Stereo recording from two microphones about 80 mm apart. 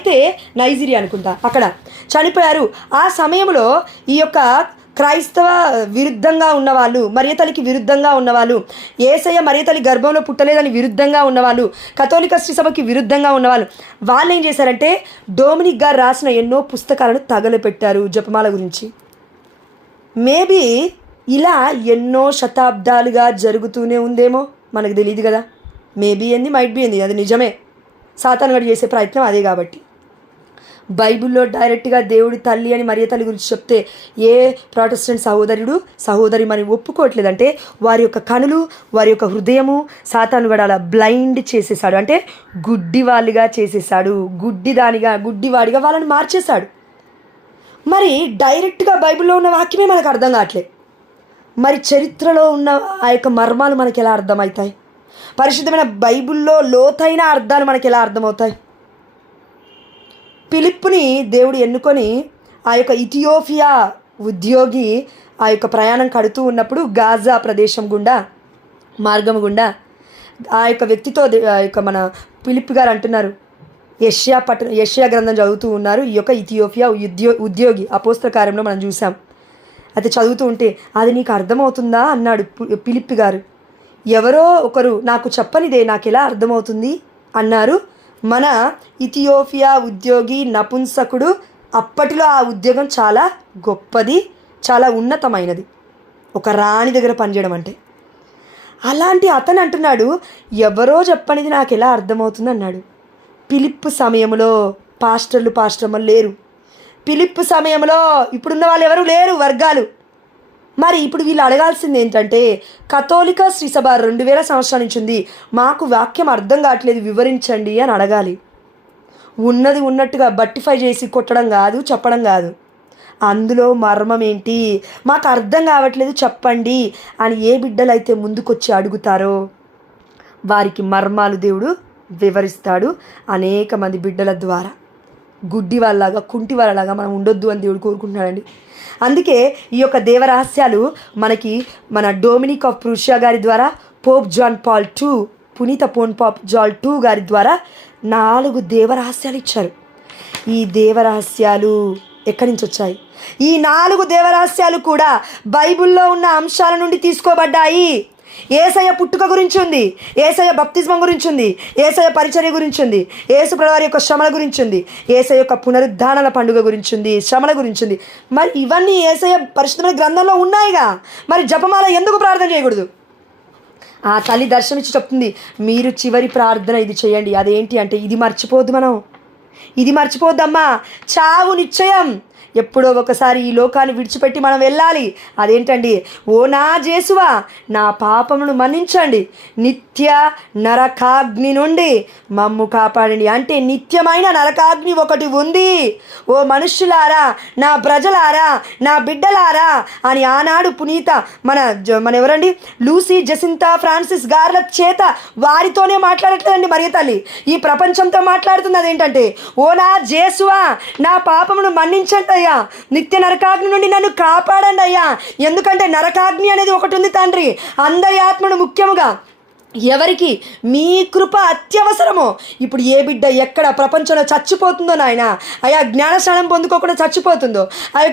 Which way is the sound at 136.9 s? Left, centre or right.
Right.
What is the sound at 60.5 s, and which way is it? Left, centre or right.
Speech, right.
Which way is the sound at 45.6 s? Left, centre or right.
Right.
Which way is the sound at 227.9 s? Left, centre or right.
Right.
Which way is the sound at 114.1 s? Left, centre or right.
Right.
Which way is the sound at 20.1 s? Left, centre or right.
Right.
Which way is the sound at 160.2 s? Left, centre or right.
Right.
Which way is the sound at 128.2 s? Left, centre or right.
Right.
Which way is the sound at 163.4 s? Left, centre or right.
Right.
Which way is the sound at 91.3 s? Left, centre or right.
Right.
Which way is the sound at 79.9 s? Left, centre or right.
Right.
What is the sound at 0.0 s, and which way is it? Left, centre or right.
A woman's voice, right.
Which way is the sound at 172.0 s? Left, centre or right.
Right.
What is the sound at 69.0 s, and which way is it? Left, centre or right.
A woman's voice, right.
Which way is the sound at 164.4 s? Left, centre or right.
Right.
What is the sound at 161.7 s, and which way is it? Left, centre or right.
A woman's voice, right.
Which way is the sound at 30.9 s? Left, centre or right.
Right.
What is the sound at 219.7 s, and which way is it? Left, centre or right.
Speech, right.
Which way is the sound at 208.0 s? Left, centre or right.
Right.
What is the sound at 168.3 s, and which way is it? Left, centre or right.
A woman's voice, right.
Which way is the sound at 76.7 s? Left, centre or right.
Right.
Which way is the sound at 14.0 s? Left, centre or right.
Right.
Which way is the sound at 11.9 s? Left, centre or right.
Right.